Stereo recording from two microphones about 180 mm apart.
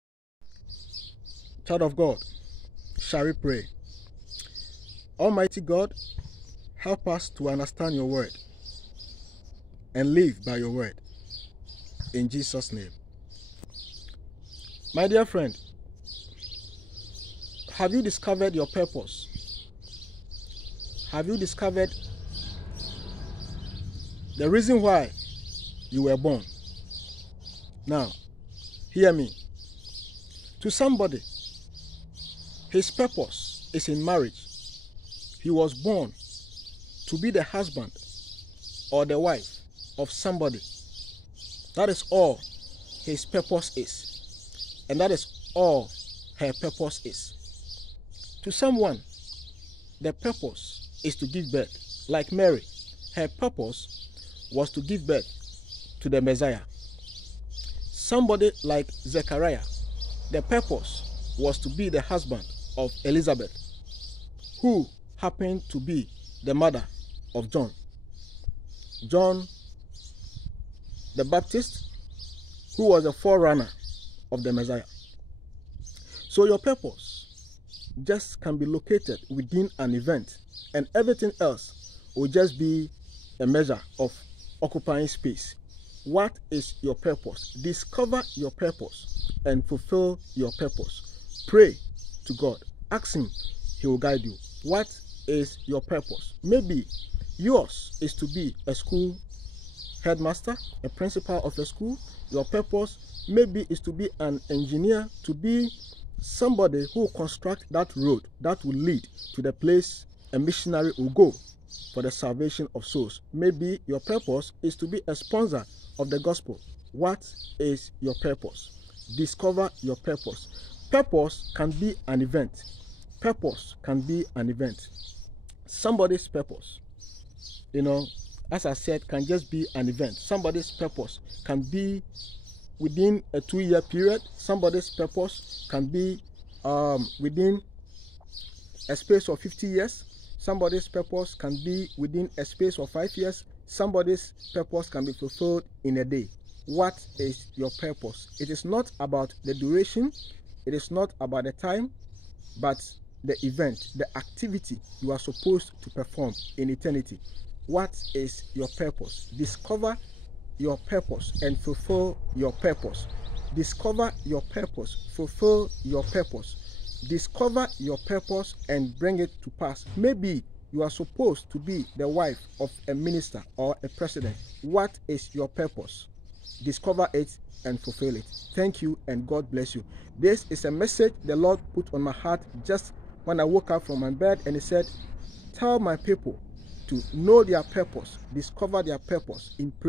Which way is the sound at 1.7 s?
10° right (ahead or behind).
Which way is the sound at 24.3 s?
Centre (ahead or behind).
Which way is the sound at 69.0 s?
15° right (ahead or behind).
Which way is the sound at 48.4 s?
5° right (ahead or behind).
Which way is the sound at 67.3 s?
20° right (ahead or behind).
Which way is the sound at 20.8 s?
5° right (ahead or behind).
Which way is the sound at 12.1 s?
5° right (ahead or behind).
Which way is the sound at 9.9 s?
5° right (ahead or behind).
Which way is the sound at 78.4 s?
20° right (ahead or behind).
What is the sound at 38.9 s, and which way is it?
Speech, 5° right (ahead or behind).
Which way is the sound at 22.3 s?
10° left (ahead or behind).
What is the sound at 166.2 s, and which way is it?
Speech, 15° right (ahead or behind).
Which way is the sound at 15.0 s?
5° right (ahead or behind).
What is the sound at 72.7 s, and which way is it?
Speech, 15° right (ahead or behind).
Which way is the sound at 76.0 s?
15° right (ahead or behind).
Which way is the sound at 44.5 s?
Centre (ahead or behind).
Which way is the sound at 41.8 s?
Centre (ahead or behind).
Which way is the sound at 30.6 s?
5° right (ahead or behind).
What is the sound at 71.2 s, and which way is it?
Speech, 15° right (ahead or behind).